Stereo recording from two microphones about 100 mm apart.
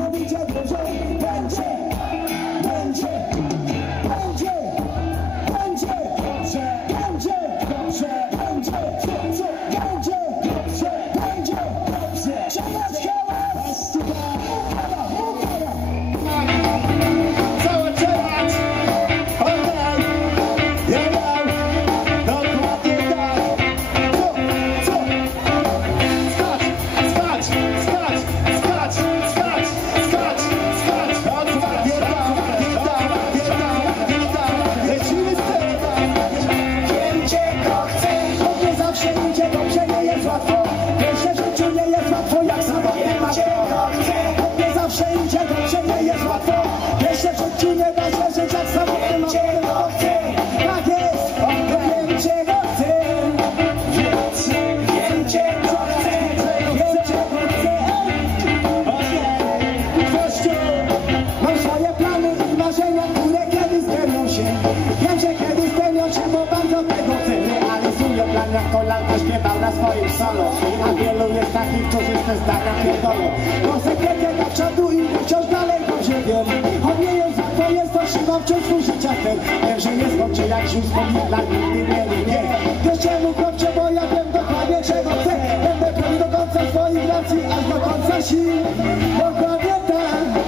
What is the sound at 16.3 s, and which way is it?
Music, 15° right (ahead or behind).